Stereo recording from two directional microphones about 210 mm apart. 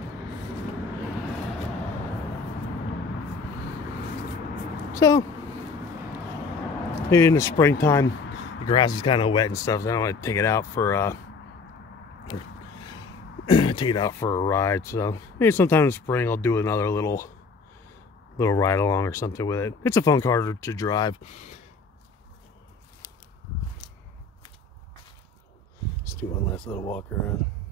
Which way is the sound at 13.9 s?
20° left (ahead or behind).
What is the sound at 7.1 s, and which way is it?
Speech, 15° left (ahead or behind).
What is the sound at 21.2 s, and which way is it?
Speech, 35° left (ahead or behind).